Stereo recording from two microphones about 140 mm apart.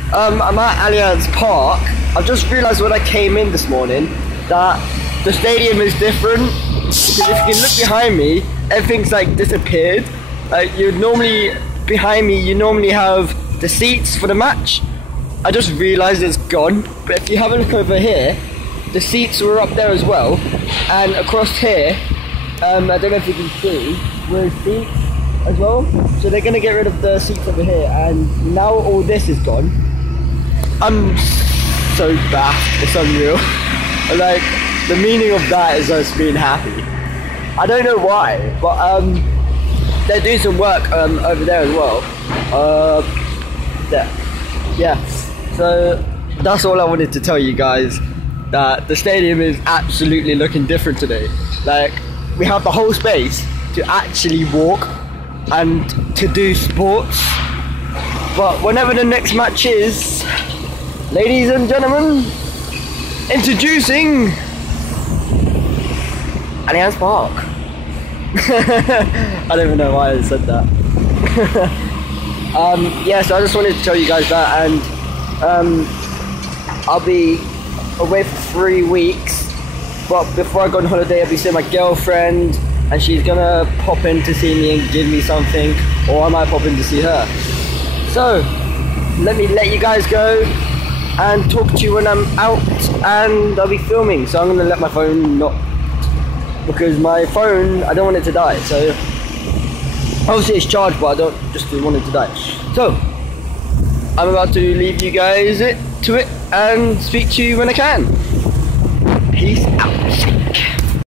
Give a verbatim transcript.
Um, I'm at Allianz Park. I've just realised when I came in this morning that the stadium is different. Because if you can look behind me, everything's like disappeared. Like you normally, behind me, you normally have the seats for the match. I just realised it's gone. But if you have a look over here, the seats were up there as well. And across here, um, I don't know if you can see, were seats as well. So they're going to get rid of the seats over here. And now all this is gone. I'm so baffed, it's unreal. Like, the meaning of that is us being happy. I don't know why, but um, they're doing some work um, over there as well. Uh, there. Yeah, so that's all I wanted to tell you guys. That the stadium is absolutely looking different today. Like, we have the whole space to actually walk and to do sports. But whenever the next match is, ladies and gentlemen, introducing Allianz Park. I don't even know why I said that. um, yeah, so I just wanted to tell you guys that, and um, I'll be away for three weeks. But before I go on holiday, I'll be seeing my girlfriend, and she's gonna pop in to see me and give me something, or I might pop in to see her. So let me let you guys go and talk to you when I'm out, and I'll be filming, so I'm gonna let my phone not, because my phone, I don't want it to die. So obviously it's charged, but I don't just want it to die. So I'm about to leave you guys it to it and speak to you when I can. Peace out.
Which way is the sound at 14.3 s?
25° left (ahead or behind).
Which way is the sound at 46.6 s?
15° left (ahead or behind).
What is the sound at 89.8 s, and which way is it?
Speech, 25° left (ahead or behind).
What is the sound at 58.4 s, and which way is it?
Speech, 35° left (ahead or behind).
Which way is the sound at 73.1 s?
10° left (ahead or behind).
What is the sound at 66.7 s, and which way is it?
Speech, 20° left (ahead or behind).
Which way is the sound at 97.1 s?
20° left (ahead or behind).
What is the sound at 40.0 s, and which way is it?
Speech, 20° left (ahead or behind).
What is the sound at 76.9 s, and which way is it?
Speech, 20° left (ahead or behind).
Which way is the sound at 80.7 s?
15° left (ahead or behind).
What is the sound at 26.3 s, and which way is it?
Speech, 55° left (ahead or behind).